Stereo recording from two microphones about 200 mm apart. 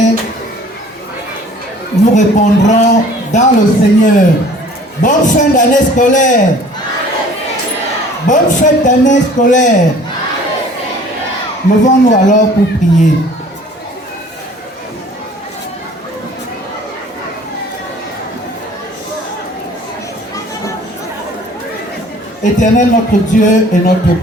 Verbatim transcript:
nous répondrons dans le Seigneur. Bonne fin d'année scolaire. Bonne fête d'année scolaire. Levons-nous alors pour prier. Éternel notre Dieu et notre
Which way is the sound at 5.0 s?
40° left (ahead or behind).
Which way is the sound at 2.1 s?
35° left (ahead or behind).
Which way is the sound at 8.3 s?
40° left (ahead or behind).